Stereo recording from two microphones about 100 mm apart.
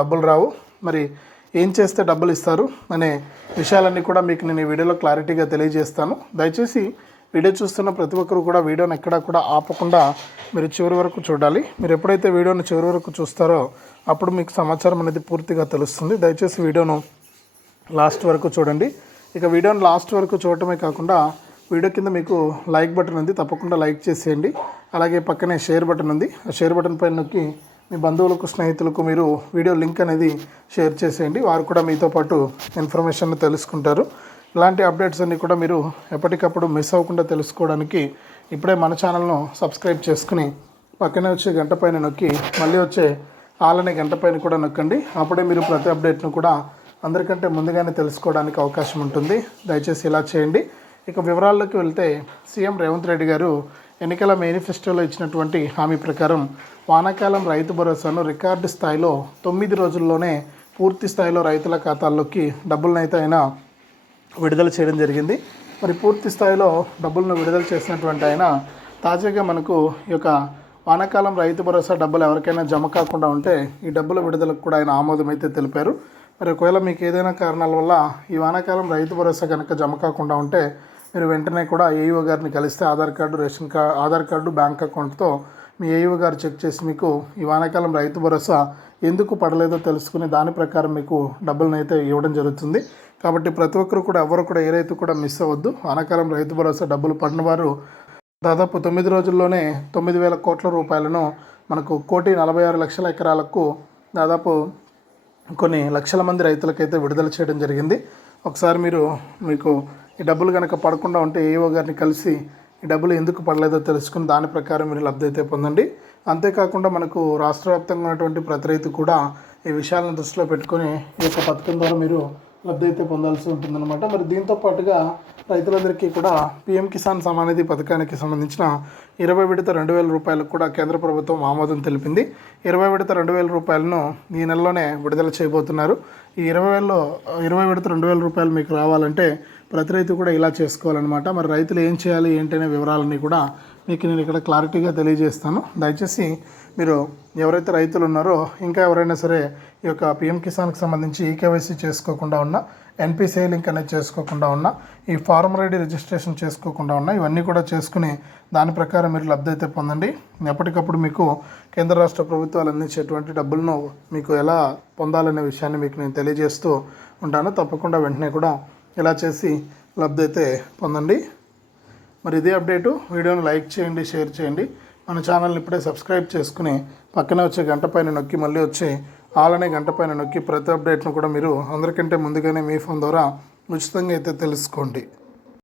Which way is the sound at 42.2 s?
5° left (ahead or behind).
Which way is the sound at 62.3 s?
15° left (ahead or behind).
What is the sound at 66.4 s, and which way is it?
Speech, 30° left (ahead or behind).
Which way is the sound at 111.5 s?
15° right (ahead or behind).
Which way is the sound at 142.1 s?
80° left.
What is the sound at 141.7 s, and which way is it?
Speech, 90° left.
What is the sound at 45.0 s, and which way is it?
Speech, 30° left (ahead or behind).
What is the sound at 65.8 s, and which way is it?
Speech, 40° left (ahead or behind).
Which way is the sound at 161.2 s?
10° right (ahead or behind).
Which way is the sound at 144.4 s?
15° right (ahead or behind).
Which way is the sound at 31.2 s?
10° left (ahead or behind).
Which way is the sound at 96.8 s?
15° right (ahead or behind).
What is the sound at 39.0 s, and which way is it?
Speech, centre (ahead or behind).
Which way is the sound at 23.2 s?
25° left (ahead or behind).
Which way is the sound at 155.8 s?
30° right (ahead or behind).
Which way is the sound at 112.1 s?
55° right (ahead or behind).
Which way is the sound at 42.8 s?
20° left (ahead or behind).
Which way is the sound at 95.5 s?
5° right (ahead or behind).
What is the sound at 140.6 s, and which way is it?
Speech, 25° left (ahead or behind).